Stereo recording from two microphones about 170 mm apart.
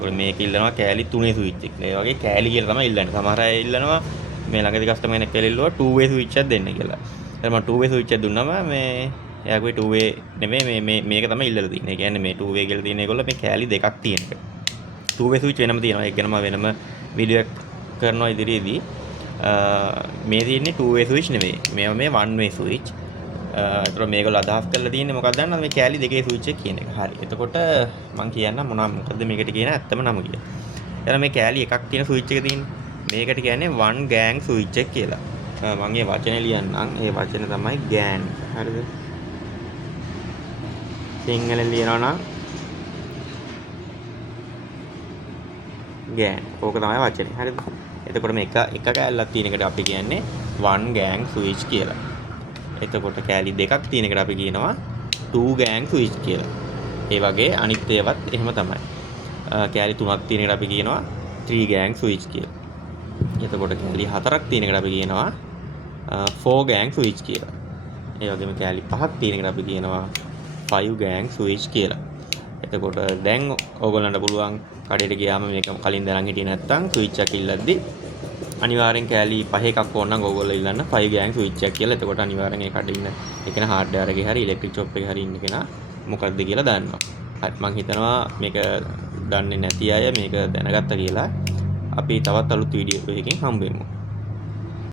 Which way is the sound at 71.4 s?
35° right (ahead or behind).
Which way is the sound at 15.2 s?
45° right (ahead or behind).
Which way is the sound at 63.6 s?
30° right (ahead or behind).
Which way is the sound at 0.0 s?
50° right (ahead or behind).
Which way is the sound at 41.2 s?
10° right (ahead or behind).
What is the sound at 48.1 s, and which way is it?
Speech, 15° right (ahead or behind).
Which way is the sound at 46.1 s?
15° right (ahead or behind).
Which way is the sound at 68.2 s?
30° right (ahead or behind).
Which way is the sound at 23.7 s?
40° right (ahead or behind).